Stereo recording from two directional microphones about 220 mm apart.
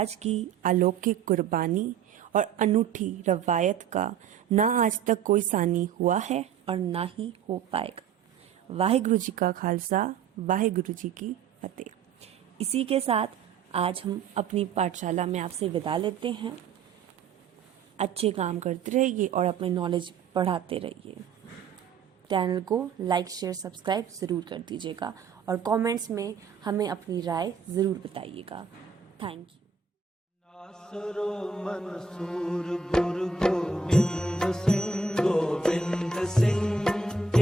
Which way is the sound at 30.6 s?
5° left (ahead or behind).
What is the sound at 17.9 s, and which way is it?
A woman's voice, 30° right (ahead or behind).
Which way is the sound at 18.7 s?
35° right (ahead or behind).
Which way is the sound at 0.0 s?
30° right (ahead or behind).